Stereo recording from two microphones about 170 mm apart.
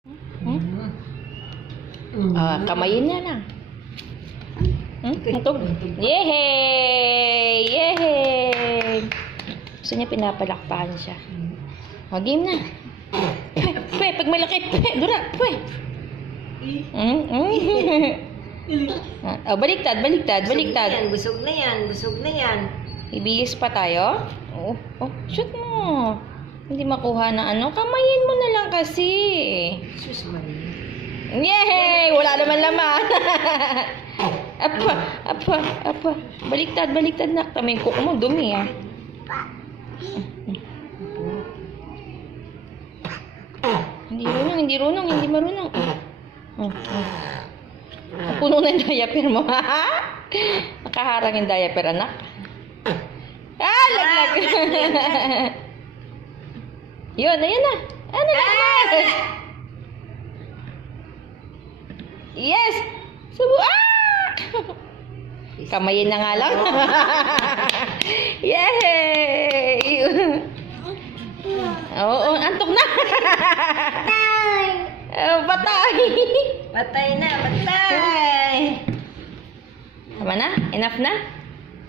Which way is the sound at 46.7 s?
15° left (ahead or behind).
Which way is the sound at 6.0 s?
25° left (ahead or behind).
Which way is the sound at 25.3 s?
25° left (ahead or behind).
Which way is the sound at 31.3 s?
25° left (ahead or behind).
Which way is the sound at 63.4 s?
25° left (ahead or behind).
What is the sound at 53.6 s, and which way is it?
A woman's voice, 20° left (ahead or behind).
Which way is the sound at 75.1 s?
15° left (ahead or behind).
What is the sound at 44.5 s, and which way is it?
A woman's voice, 25° left (ahead or behind).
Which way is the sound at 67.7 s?
15° left (ahead or behind).